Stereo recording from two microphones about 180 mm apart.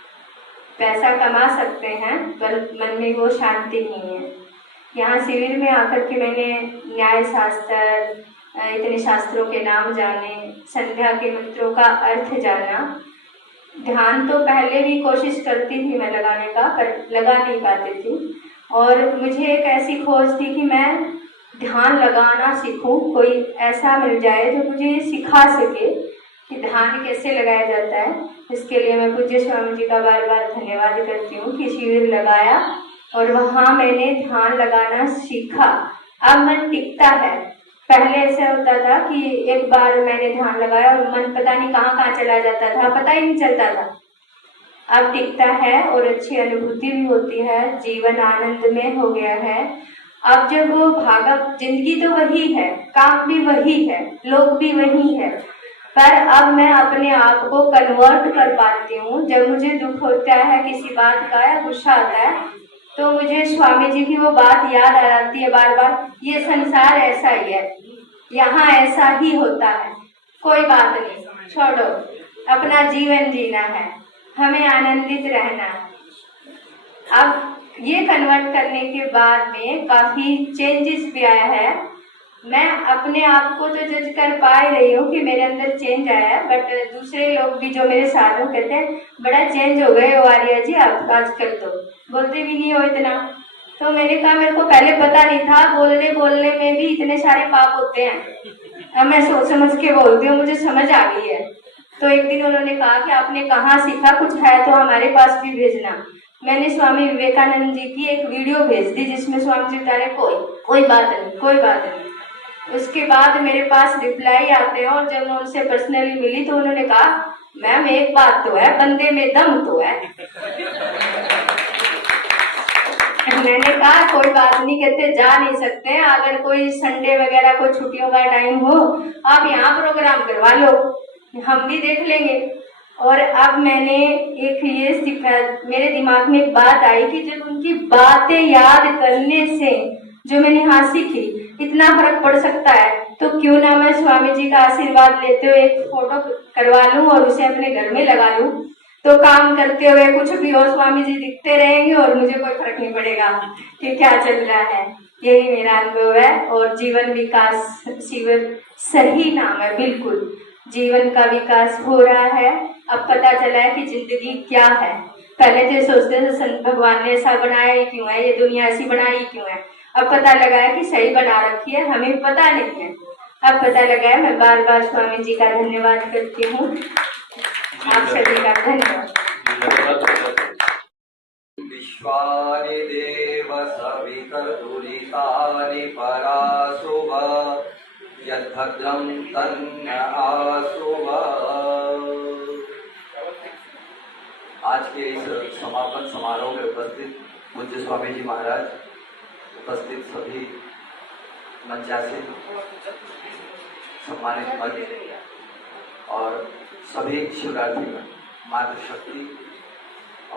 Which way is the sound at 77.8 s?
40° left (ahead or behind).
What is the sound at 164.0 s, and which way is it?
A woman's voice, 40° left (ahead or behind).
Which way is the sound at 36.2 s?
40° left (ahead or behind).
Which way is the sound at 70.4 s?
40° left (ahead or behind).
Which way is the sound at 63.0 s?
40° left (ahead or behind).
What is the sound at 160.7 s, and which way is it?
A woman's voice, 40° left (ahead or behind).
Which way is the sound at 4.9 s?
40° left (ahead or behind).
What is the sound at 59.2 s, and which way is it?
A woman's voice, 40° left (ahead or behind).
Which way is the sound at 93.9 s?
40° left (ahead or behind).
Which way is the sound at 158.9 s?
40° left (ahead or behind).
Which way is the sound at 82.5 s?
40° left (ahead or behind).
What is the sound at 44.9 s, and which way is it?
A woman's voice, 40° left (ahead or behind).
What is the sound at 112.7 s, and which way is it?
A woman's voice, 40° left (ahead or behind).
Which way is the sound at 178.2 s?
90° left.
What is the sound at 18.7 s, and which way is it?
A woman's voice, 40° left (ahead or behind).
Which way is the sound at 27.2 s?
40° left (ahead or behind).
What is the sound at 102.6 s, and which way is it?
A woman's voice, 40° left (ahead or behind).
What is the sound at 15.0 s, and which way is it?
A woman's voice, 40° left (ahead or behind).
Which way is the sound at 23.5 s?
40° left (ahead or behind).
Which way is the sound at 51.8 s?
40° left (ahead or behind).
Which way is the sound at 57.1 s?
40° left (ahead or behind).